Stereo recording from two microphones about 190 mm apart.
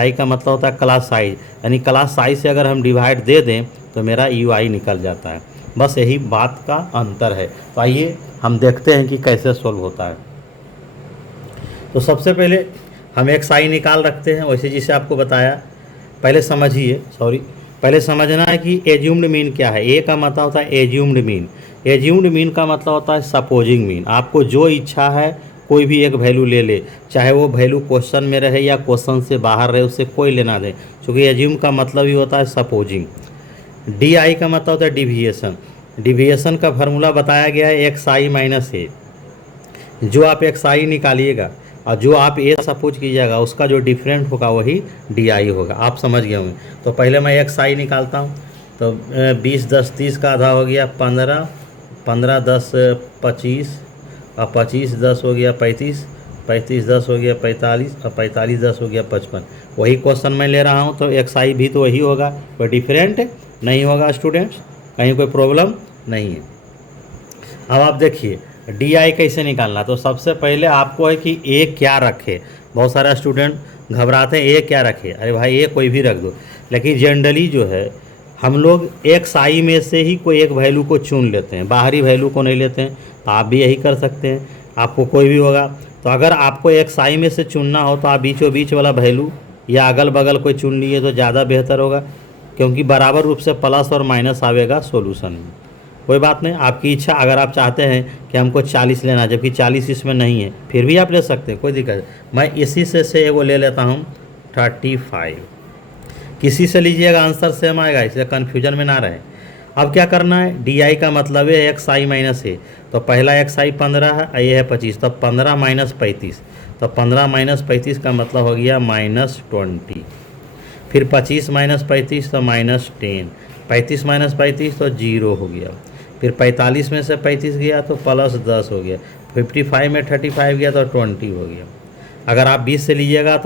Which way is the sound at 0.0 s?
40° left (ahead or behind).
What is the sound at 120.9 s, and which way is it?
A man's voice, 60° left (ahead or behind).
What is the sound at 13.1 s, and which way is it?
A man's voice, 60° left (ahead or behind).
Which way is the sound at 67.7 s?
60° left (ahead or behind).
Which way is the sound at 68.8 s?
45° left (ahead or behind).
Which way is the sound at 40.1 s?
50° left (ahead or behind).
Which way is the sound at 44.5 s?
50° left (ahead or behind).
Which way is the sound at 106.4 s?
60° left (ahead or behind).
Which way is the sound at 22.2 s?
40° left (ahead or behind).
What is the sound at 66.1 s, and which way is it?
Speech, 60° left (ahead or behind).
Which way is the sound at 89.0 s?
40° left (ahead or behind).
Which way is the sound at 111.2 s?
55° left (ahead or behind).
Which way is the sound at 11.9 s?
45° left (ahead or behind).